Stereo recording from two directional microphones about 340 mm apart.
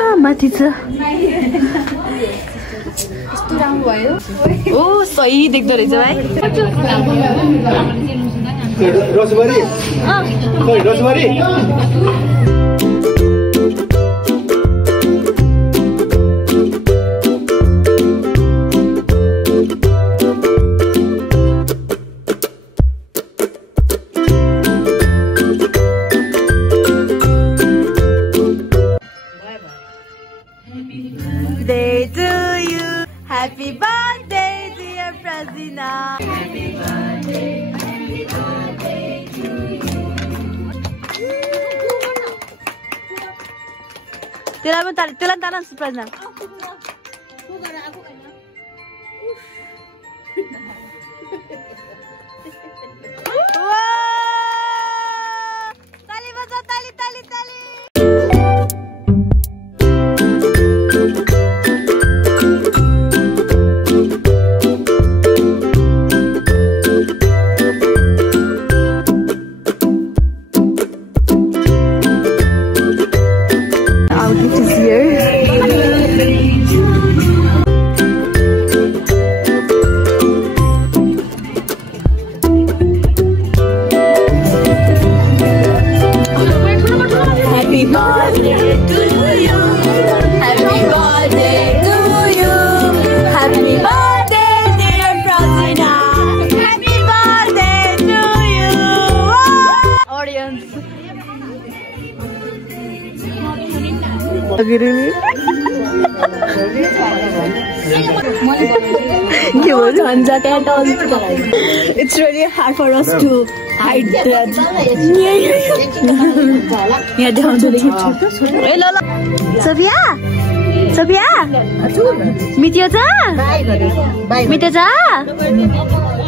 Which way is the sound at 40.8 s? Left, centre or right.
Left.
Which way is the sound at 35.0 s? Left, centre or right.
Centre.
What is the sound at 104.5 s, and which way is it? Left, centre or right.
Music, centre.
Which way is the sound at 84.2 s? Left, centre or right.
Centre.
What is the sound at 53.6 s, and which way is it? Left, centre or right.
Cat, centre.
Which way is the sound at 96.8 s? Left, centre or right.
Centre.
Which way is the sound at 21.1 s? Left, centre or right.
Centre.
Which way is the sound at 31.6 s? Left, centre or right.
Centre.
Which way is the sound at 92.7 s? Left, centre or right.
Centre.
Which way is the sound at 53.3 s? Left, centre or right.
Left.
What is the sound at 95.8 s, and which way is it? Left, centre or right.
Music, centre.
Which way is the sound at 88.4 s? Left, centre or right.
Right.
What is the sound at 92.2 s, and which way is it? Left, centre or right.
Music, centre.